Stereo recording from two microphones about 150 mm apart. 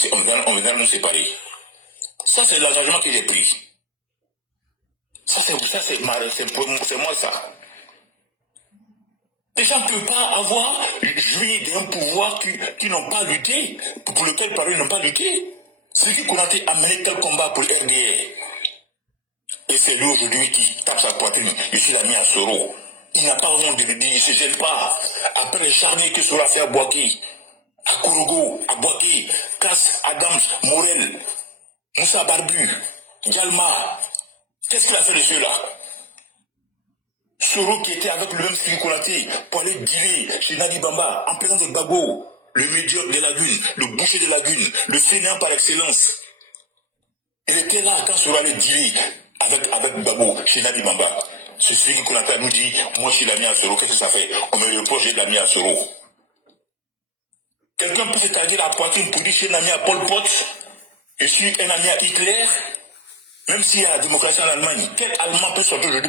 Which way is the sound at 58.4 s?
15° left (ahead or behind).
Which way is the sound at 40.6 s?
55° left (ahead or behind).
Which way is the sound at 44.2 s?
55° left (ahead or behind).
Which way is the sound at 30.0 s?
15° left (ahead or behind).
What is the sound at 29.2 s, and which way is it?
Music, 15° left (ahead or behind).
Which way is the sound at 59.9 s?
15° left (ahead or behind).